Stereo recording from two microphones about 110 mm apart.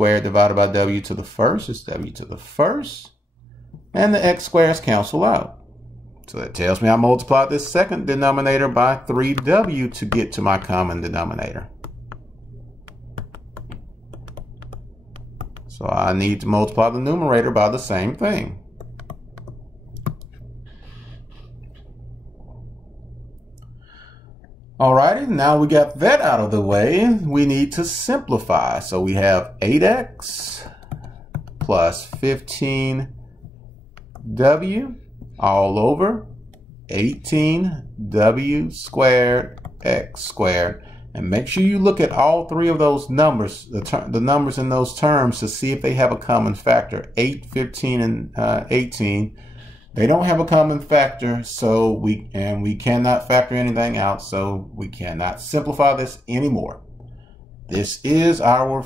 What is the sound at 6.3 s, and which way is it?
Speech, 10° right (ahead or behind).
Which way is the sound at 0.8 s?
25° right (ahead or behind).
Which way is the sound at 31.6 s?
15° right (ahead or behind).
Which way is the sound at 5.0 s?
30° right (ahead or behind).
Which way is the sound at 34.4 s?
20° right (ahead or behind).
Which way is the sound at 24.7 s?
30° right (ahead or behind).